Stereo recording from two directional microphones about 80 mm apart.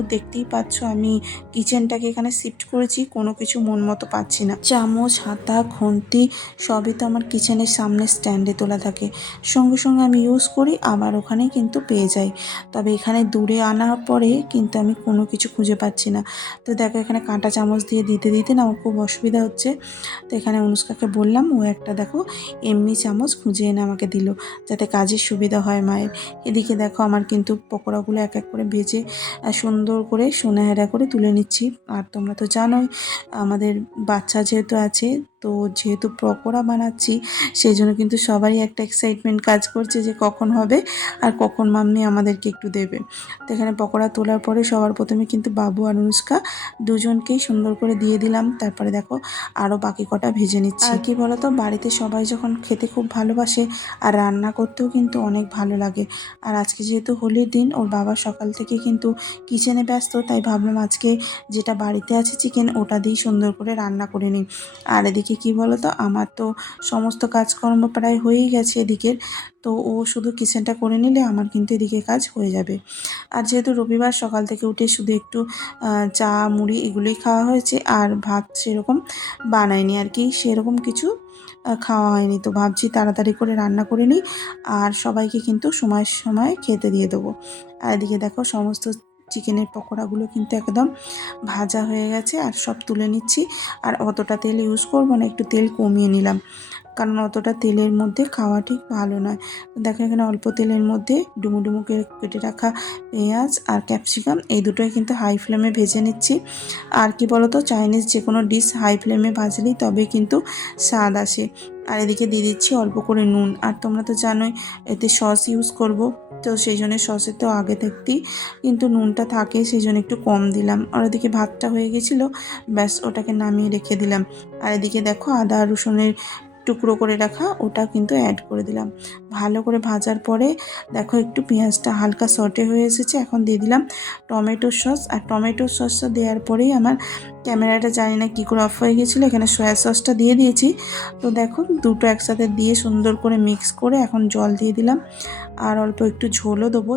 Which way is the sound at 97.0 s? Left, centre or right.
Left.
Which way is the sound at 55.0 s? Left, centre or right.
Left.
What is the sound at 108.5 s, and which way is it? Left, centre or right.
A woman's voice, left.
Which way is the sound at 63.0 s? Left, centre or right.
Left.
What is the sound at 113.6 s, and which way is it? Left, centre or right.
A woman's voice, left.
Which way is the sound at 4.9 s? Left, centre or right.
Left.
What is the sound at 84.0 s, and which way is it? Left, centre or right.
Speech, left.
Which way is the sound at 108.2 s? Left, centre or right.
Left.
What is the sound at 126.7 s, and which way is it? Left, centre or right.
A woman's voice, left.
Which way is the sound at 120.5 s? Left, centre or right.
Left.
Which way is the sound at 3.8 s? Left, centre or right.
Left.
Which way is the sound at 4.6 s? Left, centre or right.
Left.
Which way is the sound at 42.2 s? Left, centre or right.
Left.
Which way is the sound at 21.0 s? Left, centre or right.
Left.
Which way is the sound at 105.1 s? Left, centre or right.
Left.